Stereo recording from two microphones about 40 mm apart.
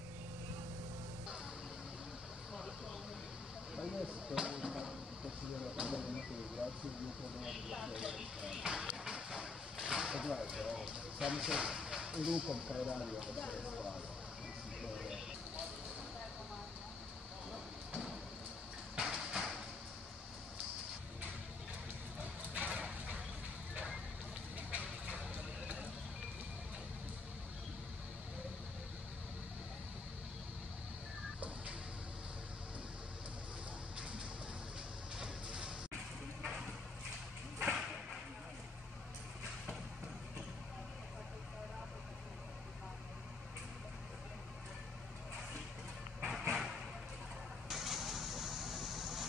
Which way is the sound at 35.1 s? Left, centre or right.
Right.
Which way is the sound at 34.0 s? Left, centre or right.
Right.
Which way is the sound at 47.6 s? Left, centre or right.
Centre.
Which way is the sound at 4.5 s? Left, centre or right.
Centre.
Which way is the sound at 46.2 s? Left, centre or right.
Centre.